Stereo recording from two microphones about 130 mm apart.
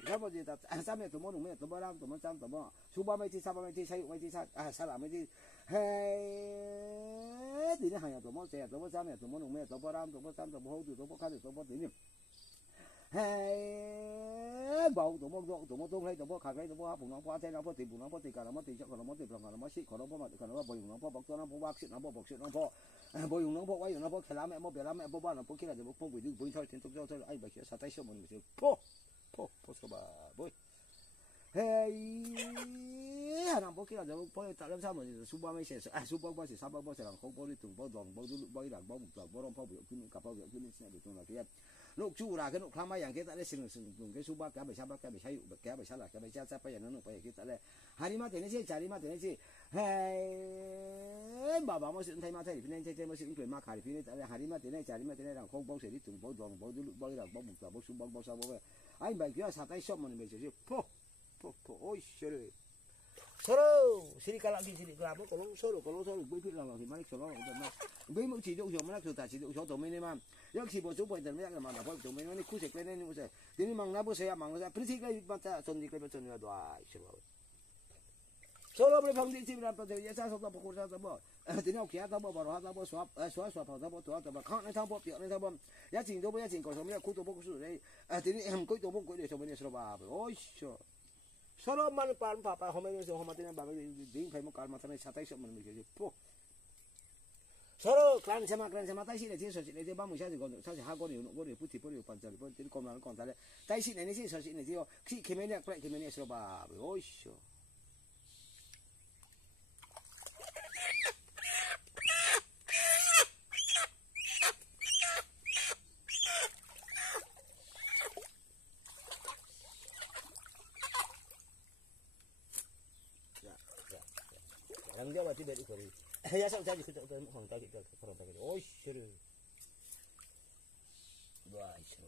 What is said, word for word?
全部就三咩做乜做咩做乜啦做乜爭做乜，數百米之三百米之七米之七啊三百米之係點樣行又做乜四日做乜三日做乜做咩做乜啦做乜爭做乜好做做乜卡做做乜點樣係冇做乜做做乜東西做乜咖啡做乜紅藍波青藍波地紅藍波地咖藍波地質藍波地藍藍波絲藍波物藍波白藍波白藍波白雪藍波白雪藍波白藍波white藍波茄藍咩波白藍咩波白藍波茄藍就波背啲背菜天足咗出嚟，哎咪其實實際上冇咁少，破破破咗吧，背係藍波茄藍就波搭兩三文就數百米成啊數百波成三百波成藍好波啲同波撞波都波啲藍波唔撞波當波唔見夾波入見啲先係仲係幾日。lúc chú là cái lúc tham gia cái tại đây sử dụng cái số ba cái bảy sáu ba cái bảy sáu cái bảy sáu là cái bảy sáu bảy giờ nó phải cái tại đây hai đi mà tiền gì trả đi mà tiền gì hey bà bà mà sử dụng thay mà thay thì nên chơi chơi mà sử dụng quyền mà khải thì nên tại đây hai đi mà tiền này trả đi mà tiền này là không bao giờ đi từng bao tròn bao bao là bao một là bao số bao bao sao bao anh bảy kia sát tay shop mà mình sử dụng po po po ôi trời solo sini kalau di sini kalau kalau solo kalau solo bui phit là thì mấy solo là được mà bui mỗi chỉ dụng mà nó chỉ dụng số tổ mình mà yang si bos supaya dan mereka mana pun tổ mình nó khu sek lên nó sẽ thì mang nabo saya mang saya prinsip cái baca son di cái baca ni doa solo solo boleh phang di sini berapa tu ya saya sudah pukul saya tahu thì nó kia tahu baru tahu tahu swap swap swap tahu tahu tahu khang ni tahu tiap ni tahu ya chính tu ya chính kalau semua khu tu pukul sudah thì ni em khu tu pukul dia semua ni solo apa oi solo man pan papa hôm nay hôm nay bà dính phải một cái mà thằng này sát tay sợ mình mình kiểu solo clan xem clan xem tay xí này chỉ sợ xí này chỉ ba mươi sáu thì còn sao chỉ hai con điều có điều phút thì có điều phần giờ thì còn là còn tại đây tay xí này này chỉ sợ xí này chỉ khi khi mấy này khi mấy này solo bà ôi trời Yang dia berarti dari kori. Ya saya jadi kita kita orang tadi kita orang tadi. Oh, seru. Wah, seru.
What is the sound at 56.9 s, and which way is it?
Speech, centre (ahead or behind).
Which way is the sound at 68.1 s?
5° right (ahead or behind).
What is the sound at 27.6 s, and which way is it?
Speech, centre (ahead or behind).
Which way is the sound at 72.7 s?
Centre (ahead or behind).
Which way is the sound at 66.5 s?
25° right (ahead or behind).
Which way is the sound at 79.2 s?
Centre (ahead or behind).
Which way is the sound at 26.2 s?
20° left (ahead or behind).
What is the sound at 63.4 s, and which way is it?
Speech, 10° right (ahead or behind).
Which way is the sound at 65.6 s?
30° right (ahead or behind).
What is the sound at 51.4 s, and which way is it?
Speech, centre (ahead or behind).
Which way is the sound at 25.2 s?
Centre (ahead or behind).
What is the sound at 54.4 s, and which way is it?
Speech, 15° right (ahead or behind).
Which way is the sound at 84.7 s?
20° right (ahead or behind).